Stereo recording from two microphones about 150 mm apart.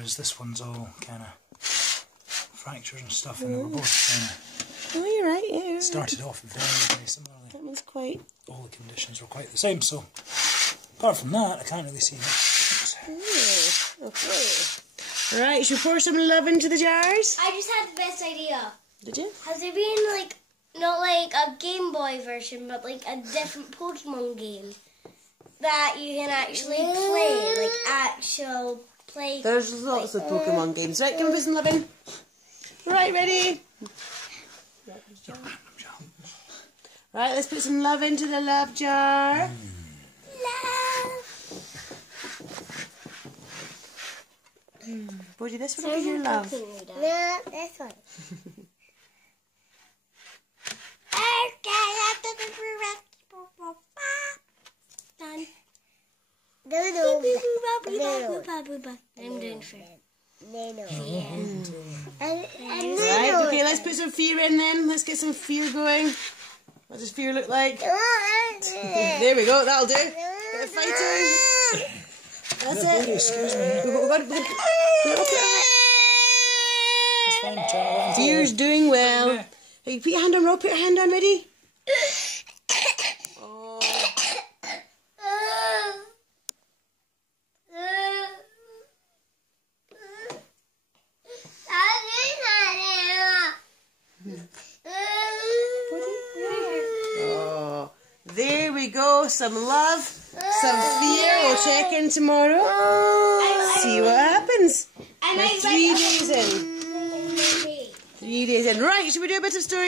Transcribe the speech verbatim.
Whereas this one's all kind of fractures and stuff, and they were both kind of... Oh, you're right, yeah. You're started right. off very, very similarly. That one's quite... All the conditions were quite the same, so apart from that, I can't really see much. Oh, okay. Right, should we pour some love into the jars? I just had the best idea. Did you? Has there been, like, not like a Game Boy version, but like a different Pokemon game that you can actually play, like actual play? There's lots like, of Pokemon games. Right, can we put some love in? Right, ready? Right, let's put some love into the love jar. Love. Mm. Would you this one or your love? No, this one. Done. No, no. I'm doing fair. No, no. Right, okay, let's put some fear in then. Let's get some fear going. What does fear look like? There we go, that'll do. Bit of fighting. That's it. Excuse me. Fear's doing well. Hey, put your hand on, Rob. Put your hand on, ready? Oh. Oh. There we go. Some love, some fear. We'll check in tomorrow. See what happens. We're three days in. Three days in. Right, should we do a bit of story?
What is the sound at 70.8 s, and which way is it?
Baby cry, centre (ahead or behind).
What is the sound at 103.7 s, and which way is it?
A child's voice, 55° right (ahead or behind).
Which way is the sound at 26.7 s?
30° left (ahead or behind).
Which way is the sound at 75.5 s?
Centre (ahead or behind).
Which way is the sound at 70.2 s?
Centre (ahead or behind).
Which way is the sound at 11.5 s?
50° left (ahead or behind).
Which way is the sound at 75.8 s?
10° right (ahead or behind).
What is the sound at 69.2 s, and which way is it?
Speech, 35° right (ahead or behind).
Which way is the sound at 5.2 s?
55° right (ahead or behind).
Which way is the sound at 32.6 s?
50° right (ahead or behind).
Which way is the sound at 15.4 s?
55° right (ahead or behind).